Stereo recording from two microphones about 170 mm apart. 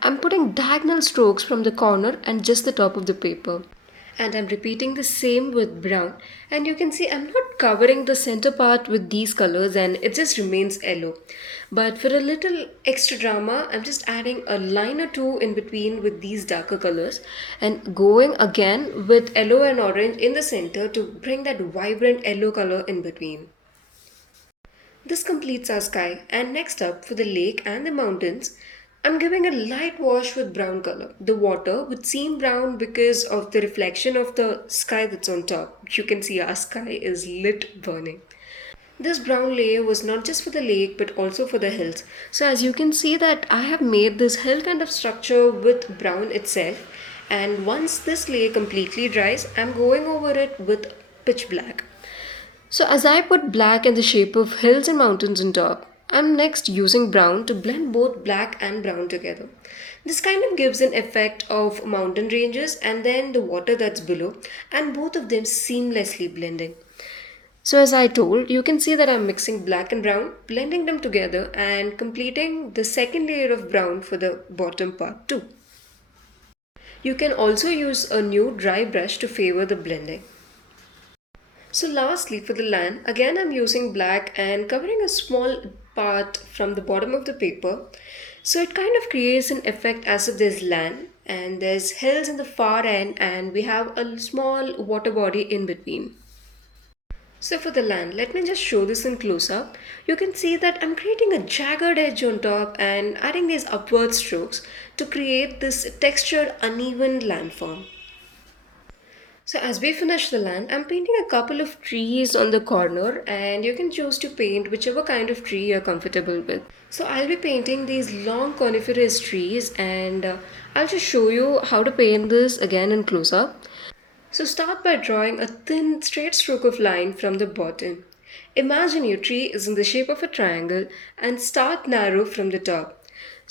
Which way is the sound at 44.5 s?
35° left (ahead or behind).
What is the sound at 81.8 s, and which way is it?
A woman's voice, 45° left (ahead or behind).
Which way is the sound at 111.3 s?
45° left (ahead or behind).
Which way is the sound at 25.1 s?
45° left (ahead or behind).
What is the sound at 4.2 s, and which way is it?
A woman's voice, 40° left (ahead or behind).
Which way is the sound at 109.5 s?
45° left (ahead or behind).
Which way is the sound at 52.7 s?
30° left (ahead or behind).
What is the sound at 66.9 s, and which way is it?
Speech, 30° left (ahead or behind).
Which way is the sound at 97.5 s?
45° left (ahead or behind).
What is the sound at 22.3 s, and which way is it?
A woman's voice, 45° left (ahead or behind).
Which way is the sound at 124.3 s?
40° left (ahead or behind).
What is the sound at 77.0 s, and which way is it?
Speech, 40° left (ahead or behind).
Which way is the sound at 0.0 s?
25° left (ahead or behind).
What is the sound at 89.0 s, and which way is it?
A woman's voice, 40° left (ahead or behind).